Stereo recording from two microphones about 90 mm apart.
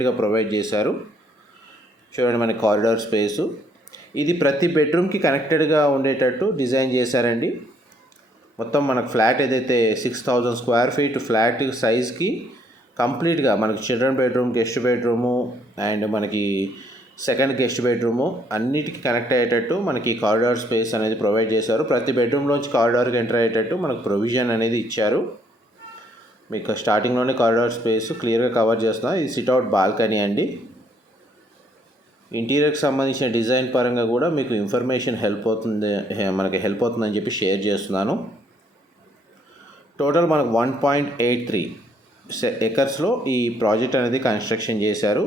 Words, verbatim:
Provide చేశారు. చూడండి మన కారిడార్ స్పేసు. ఇది ప్రతి బెడ్రూమ్కి కనెక్టెడ్గా ఉండేటట్టు డిజైన్ చేశారండి. మొత్తం మనకు ఫ్లాట్ ఏదైతే six thousand square feet flat సైజ్కి కంప్లీట్గా మనకి children bedroom, guest bedroom and మనకి సెకండ్ గెస్ట్ బెడ్రూము అన్నిటికీ కనెక్ట్ అయ్యేటట్టు మనకి కారిడార్ స్పేస్ అనేది ప్రొవైడ్ చేశారు. ప్రతి బెడ్రూమ్లోంచి కారిడార్కి ఎంటర్ అయ్యేటట్టు మనకు ప్రొవిజన్ అనేది ఇచ్చారు. మీకు స్టార్టింగ్లోనే కారిడార్ స్పేస్ క్లియర్గా కవర్ చేస్తున్నా. ఇది సిట్అవుట్ బాల్కనీ అండి. ఇంటీరియర్కి సంబంధించిన డిజైన్ పరంగా కూడా మీకు ఇన్ఫర్మేషన్ హెల్ప్ అవుతుంది మనకి హెల్ప్ అవుతుందని చెప్పి షేర్ చేస్తున్నాను. టోటల్ మనకు వన్ పాయింట్ ఎయిట్ త్రీ ఎకర్స్లో ఈ ప్రాజెక్ట్ అనేది కన్స్ట్రక్షన్ చేశారు.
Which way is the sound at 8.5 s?
30° left (ahead or behind).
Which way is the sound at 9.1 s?
40° left (ahead or behind).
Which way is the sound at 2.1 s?
35° left (ahead or behind).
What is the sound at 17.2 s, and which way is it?
Speech, 40° left (ahead or behind).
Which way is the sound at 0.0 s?
35° left (ahead or behind).